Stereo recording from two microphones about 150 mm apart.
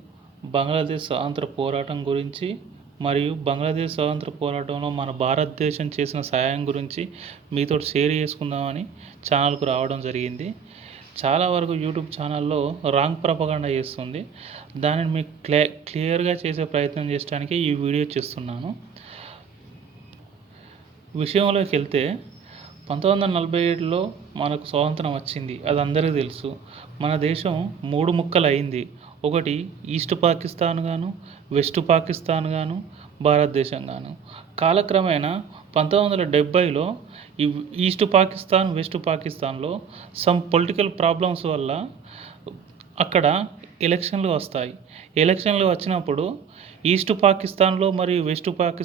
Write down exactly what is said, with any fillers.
బంగ్లాదేశ్ స్వాతంత్ర పోరాటం గురించి మరియు బంగ్లాదేశ్ స్వాతంత్ర పోరాటంలో మన భారతదేశం చేసిన సహాయం గురించి మీతో షేర్ చేసుకుందామని ఛానల్కు రావడం జరిగింది. చాలా వరకు యూట్యూబ్ ఛానల్లో రాంగ్ ప్రొపగండా చేస్తుంది. దానిని మీకు క్లియర్ క్లియర్గా చేసే ప్రయత్నం చేయడానికి ఈ వీడియో చేస్తున్నాను. విషయంలోకి వెళ్తే పంతొమ్మిది వందల నలభై ఏడులో మనకు స్వాతంత్రం వచ్చింది, అది అందరికీ తెలుసు. మన దేశం మూడు ముక్కలు అయింది. ఒకటి ఈస్ట్ పాకిస్తాన్ గాను, వెస్ట్ పాకిస్తాన్ గాను, భారతదేశం గాను. కాలక్రమేణా పంతొమ్మిది వందల డెబ్బైలో ఈ ఈస్ట్ పాకిస్తాన్, వెస్ట్ పాకిస్తాన్లో సమ్ పొలిటికల్ ప్రాబ్లమ్స్ వల్ల అక్కడ ఎలక్షన్లు వస్తాయి. ఎలక్షన్లు వచ్చినప్పుడు ఈస్ట్ పాకిస్తాన్లో మరియు వెస్ట్ పాకిస్తాన్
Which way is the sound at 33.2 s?
40° right (ahead or behind).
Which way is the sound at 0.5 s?
40° right (ahead or behind).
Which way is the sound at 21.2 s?
40° right (ahead or behind).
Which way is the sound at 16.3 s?
40° right (ahead or behind).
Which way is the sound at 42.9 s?
45° right (ahead or behind).